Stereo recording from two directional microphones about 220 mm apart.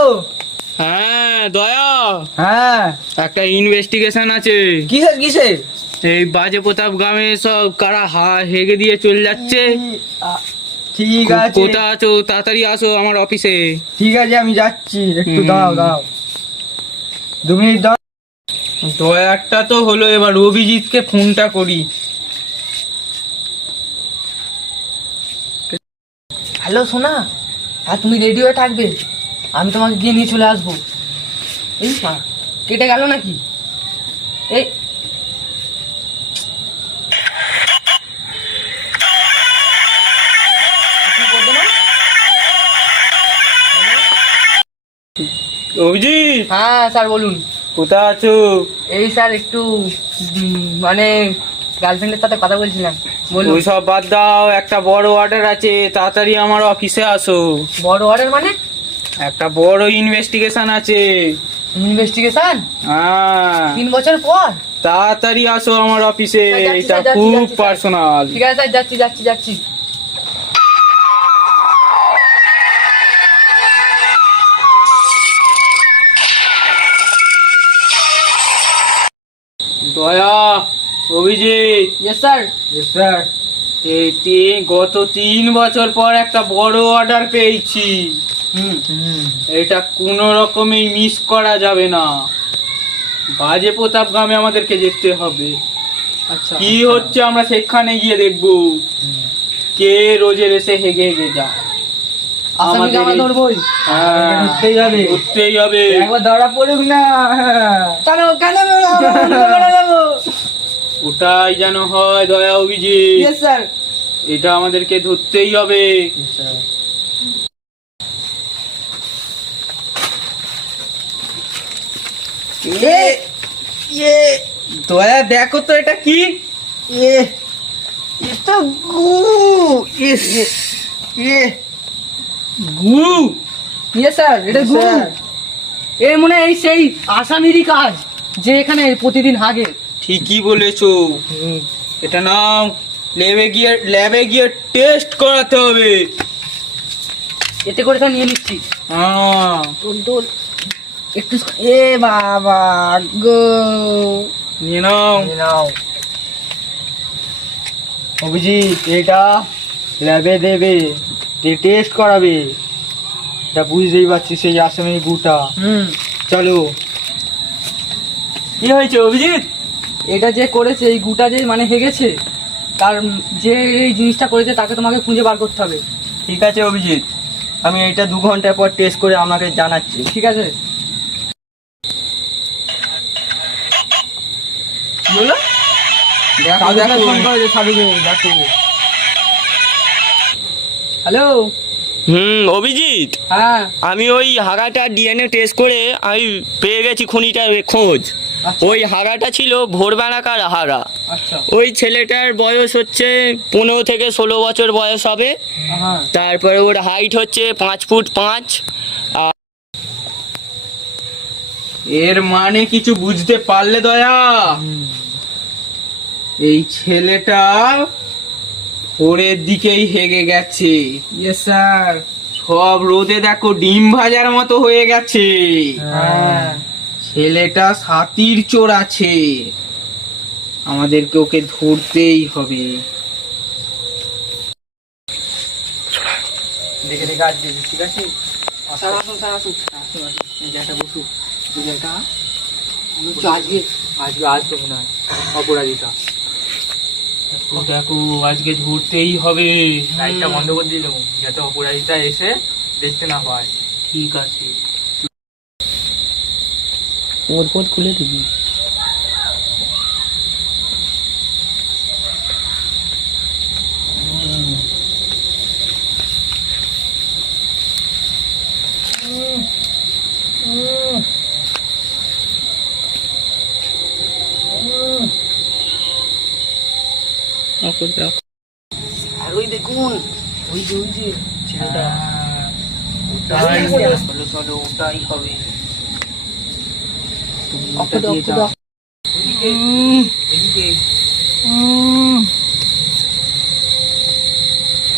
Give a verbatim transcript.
হ্যাঁ দয়া, হ্যাঁ একটা ইনভেস্টিগেশন আছে। কিসের কিসের? এই বাজে প্রতাপ গ্রামে সব কারা হা হেগে দিয়ে চলে যাচ্ছে। ঠিক আছে, কোথায় আছো? তাড়াতাড়ি আসো আমার অফিসে। ঠিক আছে আমি যাচ্ছি, একটু দাঁড়াও দাঁড়াও দু মিনিট দাঁড়াও। দয়াটা তো হলো, এবার অভিজিৎকে ফোনটা করি। হ্যালো সোনা, আর তুমি রেডি হয়ে থাকবে, আমি তোমাকে গিয়ে নিয়ে চলে আসবো। এই মা কেটে গেল নাকি? এই অভিজিৎ। হ্যাঁ স্যার বলুন। কোথায় আছো? এই স্যার একটু মানে গার্লফ্রেন্ডের সাথে কথা বলছিলাম। বলুন। ওই সব বাদ দাও, একটা বড় অর্ডার আছে, তাড়াতাড়ি আমার অফিসে আসো। বড় অর্ডার মানে? একটা বড় ইনভেস্টিগেশন আছে। ইনভেস্টিগেশন? হ্যাঁ। তিন বছর পর? তাড়াতাড়ি আসো আমার অফিসে, এটা খুব পার্সোনাল। ঠিক আছে স্যার, যাচ্ছি যাচ্ছি যাচ্ছি। দয়া, Abhijit. Yes sir. Yes sir. এই গত তিন বছর পর একটা বড় অর্ডার পেয়েছি। হুম হুম এটা কোনো রকমেই মিস করা যাবে না। বাজে প্রতাপ গ্রামে আমাদেরকে যেতে হবে। আচ্ছা, কি হচ্ছে আমরা সেখানে গিয়ে দেখবো কে রোজের এসে হেগে হেগে যায়। আমাদের উঠতেই হবে। একবার ধরা পড়ুক না। কেন কেন ওটাই যেন হয় দয়া, অভিজিৎ। স্যার এটা আমাদেরকে ধরতেই হবে। দয়া দেখো তো এটা কি? এটা গু। গু? ইয়েস স্যার, এটা গু। এর মনে এই সেই আসামিরই কাজ যে এখানে প্রতিদিন হাগে। ঠিকই বলেছো, এটা নাও ল্যাবে গিয়ে ল্যাবে গিয়ে টেস্ট করাতে হবে। এতে করে নিয়ে নিচ্ছি। হ্যাঁ একটু। এ বাবা গো, নিয়ে নাও নিয়ে নাও। অভিজিৎ এটা ল্যাবে দেবে, টেস্ট করাবে। এটা বুঝতেই পারছি সেই আসামি গুটা। হুম চলো। কি হয়েছে অভিজিৎ? এটা যে করেছে এই গুটা যে মানে হেগেছে, তার যে এই জিনিসটা করেছে তাকে তোমাকে খুঁজে বার করতে হবে। ঠিক আছে অভিজিৎ, আমি এইটা দু ঘন্টা পর টেস্ট করে আপনাকে জানাচ্ছি। ঠিক আছে। কি হলো? হ্যালো। হুম অভিজিৎ। হ্যাঁ আমি ওই হাগাটা ডিএনএ টেস্ট করে আমি পেয়ে গেছি খুনিটার খোঁজ। ওই হাগাটা ছিল ভোরবেলাকার হাগা। ওই ছেলেটার বয়স হচ্ছে পনেরো থেকে ষোলো বছর বয়স হবে। তারপরে ওর হাইট হচ্ছে পাঁচ ফুট পাঁচ। এর মানে কিছু বুঝতে পারলে দয়া? এই ছেলেটা ভোরের দিকেই হেগে গেছে। Yes sir. সব রোদে দেখো ডিম ভাজার মতো হয়ে গেছে। হ্যাঁ ছেলেটা সাতির চোর আছে, আমাদেরকে ওকে ধরতেই হবে। দেখে দেখে আজ দেবে। ঠিক আছে স্যার, আসুন স্যার আসুন আসুন আসুন যেটা বসুক। যেটা আজকে আজকে আসবে মনে হয় অপরাধীটা। দেখো আজকে ধরতেই হবে। লাইটটা বন্ধ করে দিলাম যাতে অপরাধীটা এসে দেখতে না পায়। ঠিক আছে। ওর পথ খুলে দিবি। আর ওই দেখুন ওই যে ওই যে ছেলেটা, ওটাই চলো চলো ওটাই হবে। এদিকে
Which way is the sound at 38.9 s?
60° left (ahead or behind).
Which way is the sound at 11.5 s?
50° left (ahead or behind).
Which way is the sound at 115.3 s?
5° left (ahead or behind).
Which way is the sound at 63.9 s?
15° left (ahead or behind).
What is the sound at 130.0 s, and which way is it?
Speech, 45° left (ahead or behind).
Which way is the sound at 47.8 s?
15° right (ahead or behind).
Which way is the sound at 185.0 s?
45° right (ahead or behind).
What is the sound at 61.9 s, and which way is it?
Speech, 20° left (ahead or behind).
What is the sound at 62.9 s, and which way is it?
Speech, 15° right (ahead or behind).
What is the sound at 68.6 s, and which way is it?
Speech, 20° left (ahead or behind).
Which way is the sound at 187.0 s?
45° right (ahead or behind).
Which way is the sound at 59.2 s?
Centre (ahead or behind).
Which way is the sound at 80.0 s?
10° left (ahead or behind).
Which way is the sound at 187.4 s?
40° right (ahead or behind).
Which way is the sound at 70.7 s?
35° left (ahead or behind).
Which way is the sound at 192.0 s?
30° left (ahead or behind).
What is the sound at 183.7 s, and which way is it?
Frog, 45° right (ahead or behind).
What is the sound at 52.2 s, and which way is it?
Speech, 15° left (ahead or behind).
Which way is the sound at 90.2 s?
Centre (ahead or behind).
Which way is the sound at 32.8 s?
20° left (ahead or behind).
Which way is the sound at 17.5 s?
10° left (ahead or behind).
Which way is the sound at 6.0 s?
50° left (ahead or behind).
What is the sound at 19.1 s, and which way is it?
Speech, 25° left (ahead or behind).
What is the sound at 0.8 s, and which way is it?
Cricket, 35° left (ahead or behind).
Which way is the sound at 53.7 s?
10° right (ahead or behind).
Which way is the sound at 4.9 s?
30° left (ahead or behind).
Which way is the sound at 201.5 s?
45° left (ahead or behind).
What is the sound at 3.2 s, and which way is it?
Speech, 30° left (ahead or behind).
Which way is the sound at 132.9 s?
Centre (ahead or behind).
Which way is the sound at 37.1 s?
55° left (ahead or behind).